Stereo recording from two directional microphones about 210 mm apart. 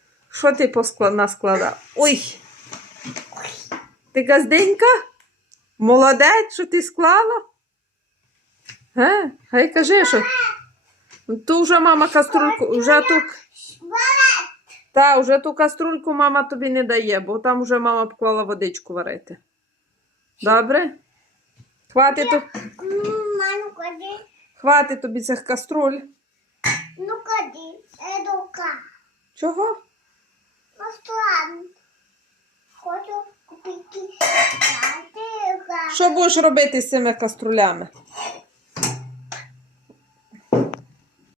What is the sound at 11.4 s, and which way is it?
Speech, 20° right (ahead or behind).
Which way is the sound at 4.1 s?
10° right (ahead or behind).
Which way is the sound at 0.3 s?
10° right (ahead or behind).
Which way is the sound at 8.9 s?
15° right (ahead or behind).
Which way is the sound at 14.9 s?
10° right (ahead or behind).